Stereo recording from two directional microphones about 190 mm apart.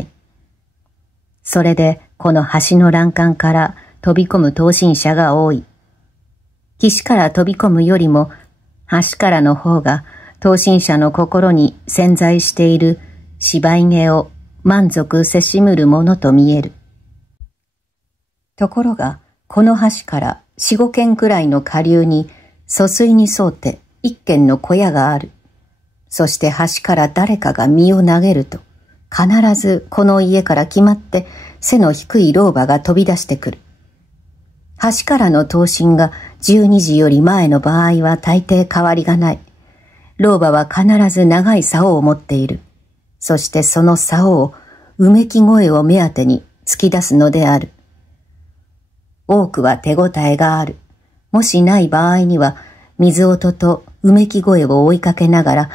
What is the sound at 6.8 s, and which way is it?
A woman's voice, 10° left (ahead or behind).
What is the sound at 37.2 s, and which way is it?
Speech, 15° left (ahead or behind).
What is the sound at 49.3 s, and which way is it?
Speech, 15° left (ahead or behind).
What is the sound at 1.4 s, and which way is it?
A woman's voice, 10° left (ahead or behind).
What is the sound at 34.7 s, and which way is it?
Speech, 15° left (ahead or behind).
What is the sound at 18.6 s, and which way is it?
Speech, 10° left (ahead or behind).